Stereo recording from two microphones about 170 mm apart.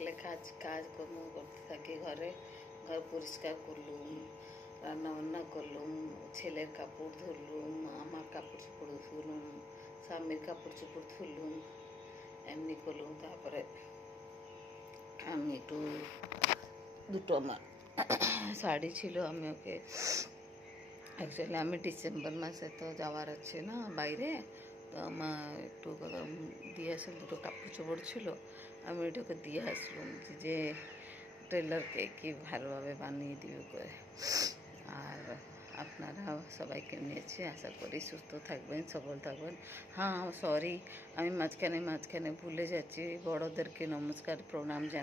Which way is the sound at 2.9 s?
50° left (ahead or behind).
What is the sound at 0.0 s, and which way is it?
Speech, 50° left (ahead or behind).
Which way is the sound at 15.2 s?
20° right (ahead or behind).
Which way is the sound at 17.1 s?
35° right (ahead or behind).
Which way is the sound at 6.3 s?
10° right (ahead or behind).